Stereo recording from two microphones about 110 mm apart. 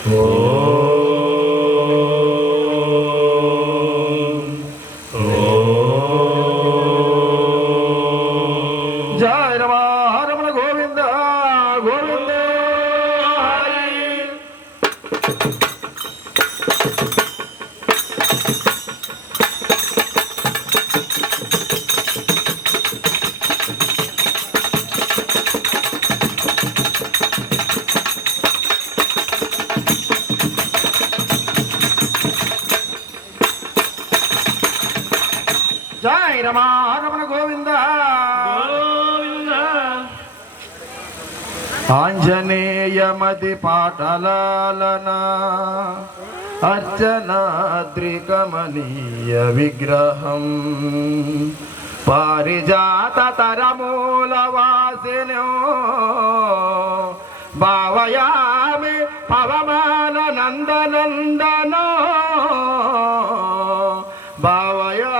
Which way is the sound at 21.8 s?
25° right (ahead or behind).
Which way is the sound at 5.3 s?
20° right (ahead or behind).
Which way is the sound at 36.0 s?
25° right (ahead or behind).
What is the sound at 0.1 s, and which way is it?
Mantra, 15° right (ahead or behind).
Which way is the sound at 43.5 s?
25° right (ahead or behind).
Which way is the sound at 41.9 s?
30° right (ahead or behind).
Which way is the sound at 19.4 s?
25° right (ahead or behind).